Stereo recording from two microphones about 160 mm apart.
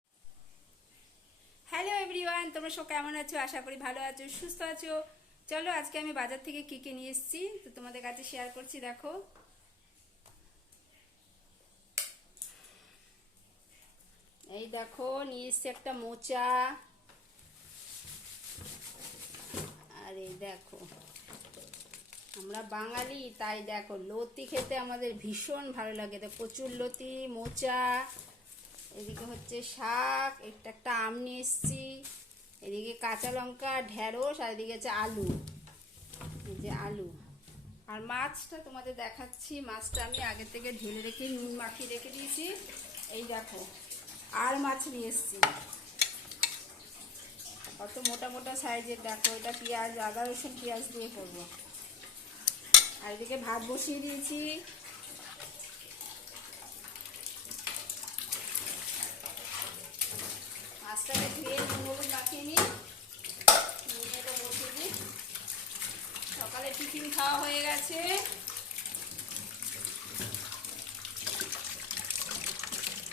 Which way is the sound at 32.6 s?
5° right (ahead or behind).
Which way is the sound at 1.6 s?
5° right (ahead or behind).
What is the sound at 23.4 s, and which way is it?
Speech, centre (ahead or behind).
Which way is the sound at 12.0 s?
20° right (ahead or behind).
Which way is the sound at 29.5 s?
5° left (ahead or behind).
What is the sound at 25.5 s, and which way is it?
Speech, 10° right (ahead or behind).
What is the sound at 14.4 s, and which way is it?
Speech, 25° left (ahead or behind).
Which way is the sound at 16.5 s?
5° right (ahead or behind).